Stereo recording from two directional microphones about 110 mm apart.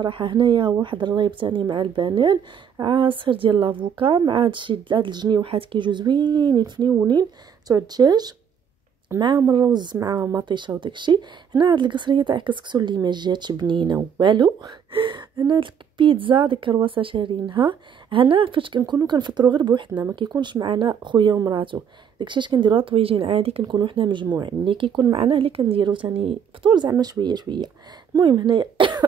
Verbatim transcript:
صراحه هنايا هو واحد الريب ثاني مع البنان، عصير ديال لافوكا مع هادشي هاد الجنيوحات كيجيو زوينين فنيونين تاع الدجاج مع مروز مع مطيشه وداكشي. هنا هاد القصريه تاع كسكسو اللي ما جاتش بنينه والو. هنا هاد البيتزا ديك الكرواسه شارينها. هنا فاش كنكونوا كنفطروا غير بوحدنا ما كيكونش معنا خويا ومراتو، داكشي اش كنديروا طويجين عادي كنكونوا حنا مجموعين، ملي كيكون معنا اللي كنديروا ثاني فطور زعما شويه شويه. المهم هنايا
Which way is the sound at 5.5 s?
55° right (ahead or behind).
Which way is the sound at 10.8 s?
45° right (ahead or behind).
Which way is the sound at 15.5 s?
50° right (ahead or behind).